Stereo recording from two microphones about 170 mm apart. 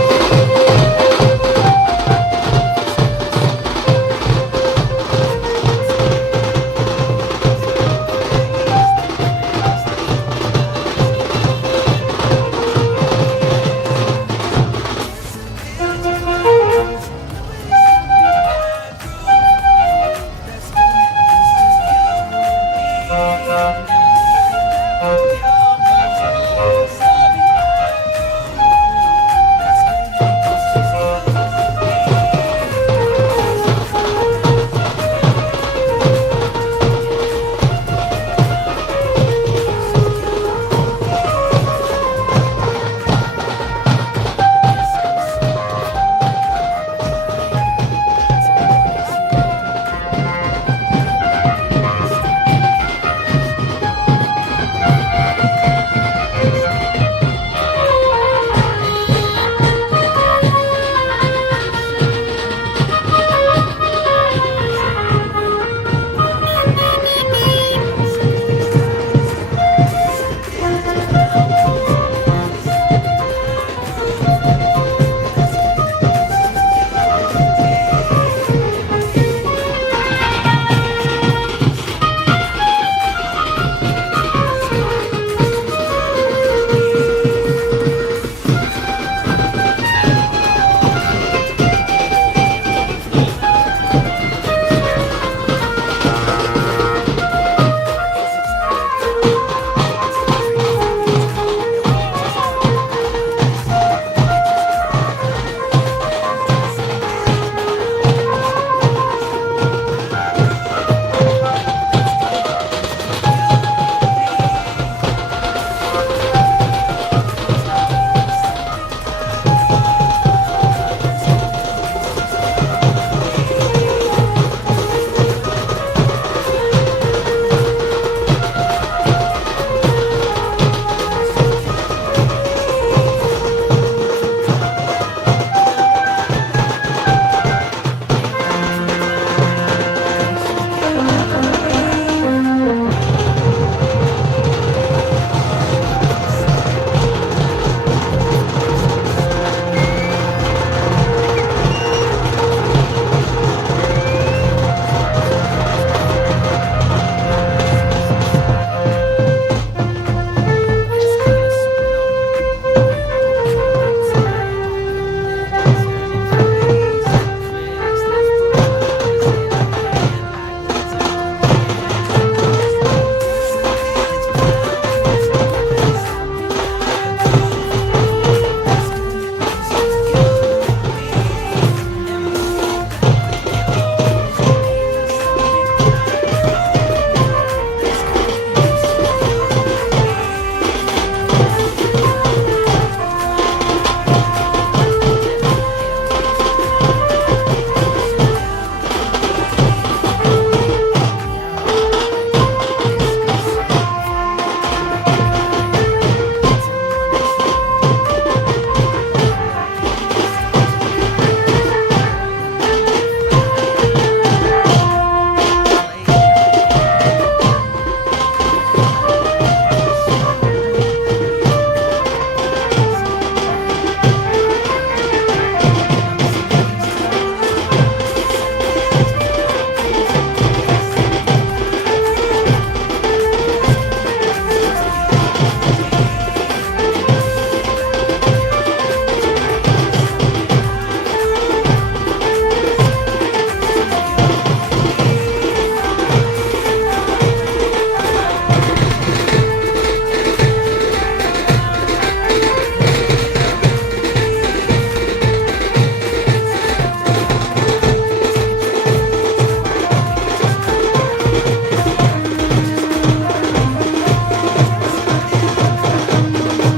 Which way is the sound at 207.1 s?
40° left (ahead or behind).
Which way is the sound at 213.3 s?
40° left (ahead or behind).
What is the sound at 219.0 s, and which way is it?
Music, 45° left (ahead or behind).